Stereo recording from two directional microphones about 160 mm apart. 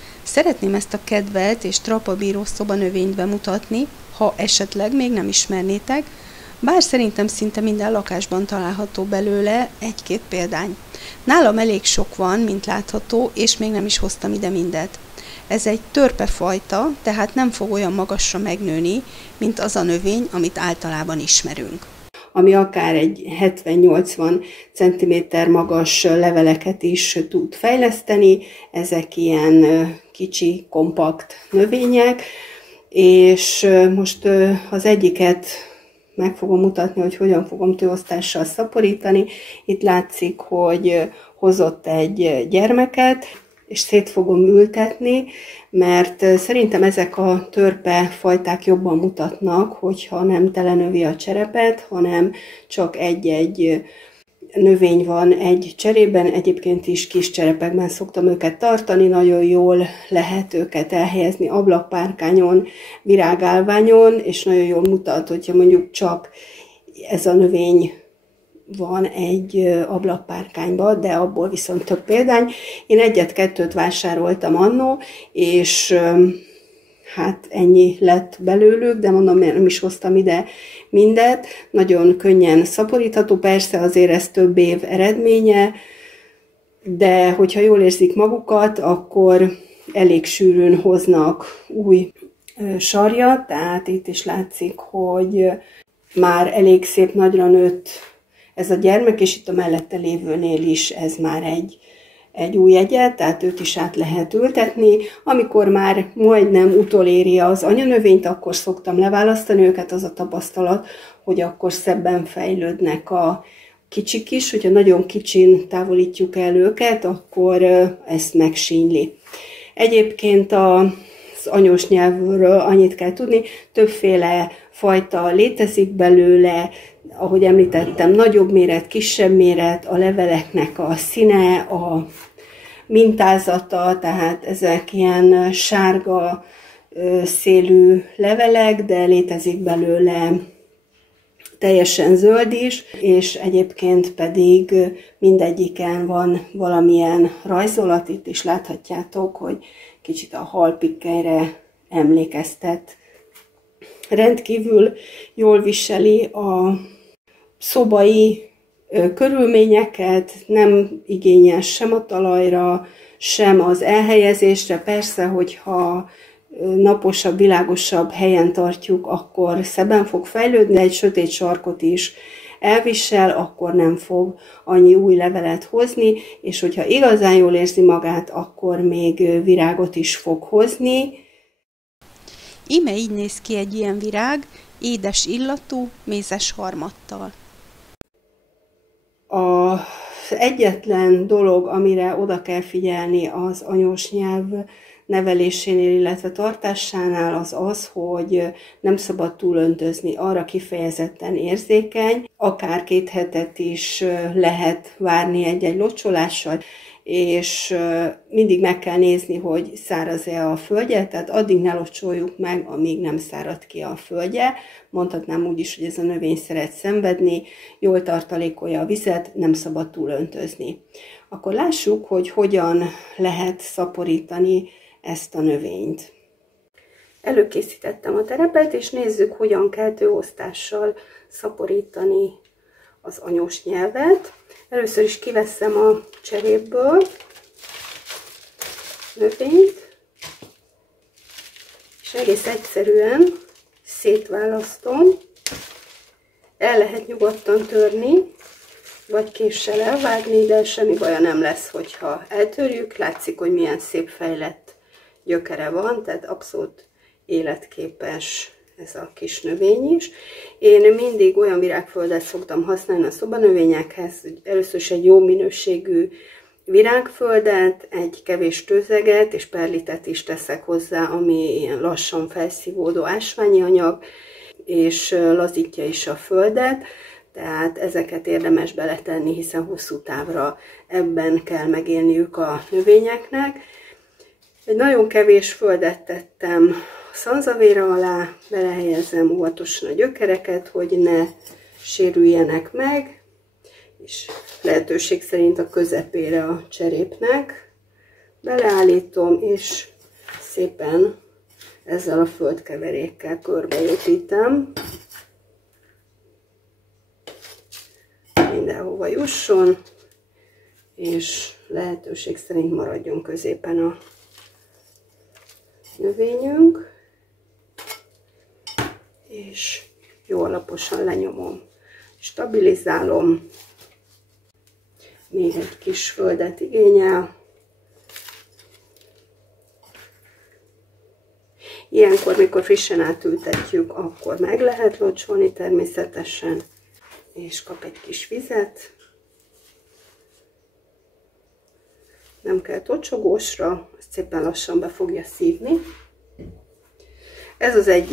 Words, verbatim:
Szeretném ezt a kedvelt és trapabíró szobanövényt bemutatni, ha esetleg még nem ismernétek, bár szerintem szinte minden lakásban található belőle egy-két példány. Nálam elég sok van, mint látható, és még nem is hoztam ide mindet. Ez egy törpefajta, tehát nem fog olyan magasra megnőni, mint az a növény, amit általában ismerünk. Ami akár egy hetven-nyolcvan centiméter magas leveleket is tud fejleszteni. Ezek ilyen kicsi, kompakt növények, és most az egyiket meg fogom mutatni, hogy hogyan fogom tőosztással szaporítani. Itt látszik, hogy hozott egy gyermeket, és szét fogom ültetni, mert szerintem ezek a törpe fajták jobban mutatnak, hogyha nem telenövi a cserepet, hanem csak egy-egy növény van egy cserében. Egyébként is kis cserepekben szoktam őket tartani, nagyon jól lehet őket elhelyezni ablakpárkányon, virágálványon, és nagyon jól mutat, hogyha mondjuk csak ez a növény van egy ablakpárkányban, de abból viszont több példány. Én egyet-kettőt vásároltam annó, és hát ennyi lett belőlük, de mondom, nem is hoztam ide mindet. Nagyon könnyen szaporítható, persze azért ez több év eredménye, de hogyha jól érzik magukat, akkor elég sűrűn hoznak új sarjat, tehát itt is látszik, hogy már elég szép nagyra nőtt ez a gyermek, és itt a mellette lévőnél is ez már egy, egy új egyed, tehát őt is át lehet ültetni. Amikor már majdnem utoléri az anyanövényt, akkor szoktam leválasztani őket, az a tapasztalat, hogy akkor szebben fejlődnek a kicsik is. Hogyha nagyon kicsin távolítjuk el őket, akkor ezt megsínyli. Egyébként az anyós nyelvről annyit kell tudni, többféle fajta létezik belőle, ahogy említettem, nagyobb méret, kisebb méret, a leveleknek a színe, a mintázata, tehát ezek ilyen sárga szélű levelek, de létezik belőle teljesen zöld is, és egyébként pedig mindegyiken van valamilyen rajzolat. Itt is láthatjátok, hogy kicsit a halpikkelyre emlékeztet. Rendkívül jól viseli a szobai körülményeket, nem igényes sem a talajra, sem az elhelyezésre. Persze, hogyha naposabb, világosabb helyen tartjuk, akkor szebben fog fejlődni, egy sötét sarkot is elvisel, akkor nem fog annyi új levelet hozni, és hogyha igazán jól érzi magát, akkor még virágot is fog hozni. Íme így néz ki egy ilyen virág, édes illatú, mézes harmattal. Az egyetlen dolog, amire oda kell figyelni az anyós nyelv nevelésénél, illetve tartásánál, az az, hogy nem szabad túlöntözni, arra kifejezetten érzékeny, akár két hetet is lehet várni egy-egy locsolással, és mindig meg kell nézni, hogy száraz-e a földje, tehát addig ne locsoljuk meg, amíg nem szárad ki a földje. Mondhatnám úgy is, hogy ez a növény szeret szenvedni, jól tartalékolja a vizet, nem szabad túlöntözni. Akkor lássuk, hogy hogyan lehet szaporítani ezt a növényt. Előkészítettem a terepet, és nézzük, hogyan kell tőosztással szaporítani az anyós nyelvet. Először is kiveszem a cserépből növényt, és egész egyszerűen szétválasztom. El lehet nyugodtan törni, vagy késsel elvágni, de semmi baja nem lesz, hogyha eltörjük. Látszik, hogy milyen szép fejlett gyökere van, tehát abszolút életképes ez a kis növény is. Én mindig olyan virágföldet szoktam használni a szobanövényekhez, először is egy jó minőségű virágföldet, egy kevés tőzeget és perlitet is teszek hozzá, ami ilyen lassan felszívódó ásványi anyag, és lazítja is a földet, tehát ezeket érdemes beletenni, hiszen hosszú távra ebben kell megélniük a növényeknek. Egy nagyon kevés földet tettem szanzavéra alá, belehelyezem óvatosan a gyökereket, hogy ne sérüljenek meg, és lehetőség szerint a közepére a cserépnek beleállítom, és szépen ezzel a földkeverékkel körbeépítem. Mindenhova jusson, és lehetőség szerint maradjon középen a növényünk, és jó alaposan lenyomom, stabilizálom. Még egy kis földet igényel. Ilyenkor, mikor frissen átültetjük, akkor meg lehet locsolni természetesen, és kap egy kis vizet. Nem kell tocsogósra, ezt szépen lassan be fogja szívni. Ez az egyik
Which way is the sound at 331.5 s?
5° right (ahead or behind).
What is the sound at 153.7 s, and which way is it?
Speech, centre (ahead or behind).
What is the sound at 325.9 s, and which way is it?
Speech, 30° right (ahead or behind).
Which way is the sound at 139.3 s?
5° left (ahead or behind).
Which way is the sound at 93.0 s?
10° right (ahead or behind).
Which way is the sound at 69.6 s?
Centre (ahead or behind).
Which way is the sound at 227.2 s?
5° right (ahead or behind).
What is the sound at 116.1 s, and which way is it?
Speech, centre (ahead or behind).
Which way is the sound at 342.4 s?
5° right (ahead or behind).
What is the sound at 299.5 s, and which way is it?
Speech, 25° right (ahead or behind).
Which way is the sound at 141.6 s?
Centre (ahead or behind).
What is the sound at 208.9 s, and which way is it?
Speech, centre (ahead or behind).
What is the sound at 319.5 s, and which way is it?
Speech, 5° right (ahead or behind).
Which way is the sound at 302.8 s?
10° right (ahead or behind).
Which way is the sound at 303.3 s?
5° left (ahead or behind).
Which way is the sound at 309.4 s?
5° right (ahead or behind).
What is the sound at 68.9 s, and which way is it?
Speech, centre (ahead or behind).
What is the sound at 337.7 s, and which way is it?
Speech, 5° right (ahead or behind).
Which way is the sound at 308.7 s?
10° right (ahead or behind).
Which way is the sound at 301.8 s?
25° right (ahead or behind).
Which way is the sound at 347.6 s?
Centre (ahead or behind).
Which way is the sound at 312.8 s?
15° right (ahead or behind).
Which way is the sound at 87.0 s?
Centre (ahead or behind).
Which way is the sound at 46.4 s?
5° right (ahead or behind).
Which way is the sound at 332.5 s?
Centre (ahead or behind).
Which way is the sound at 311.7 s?
30° right (ahead or behind).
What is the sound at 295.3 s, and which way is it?
Speech, 15° right (ahead or behind).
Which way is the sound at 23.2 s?
Centre (ahead or behind).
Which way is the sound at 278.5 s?
10° right (ahead or behind).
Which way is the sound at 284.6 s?
10° right (ahead or behind).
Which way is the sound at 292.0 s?
25° right (ahead or behind).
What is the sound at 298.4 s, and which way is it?
Speech, 10° right (ahead or behind).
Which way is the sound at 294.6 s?
5° left (ahead or behind).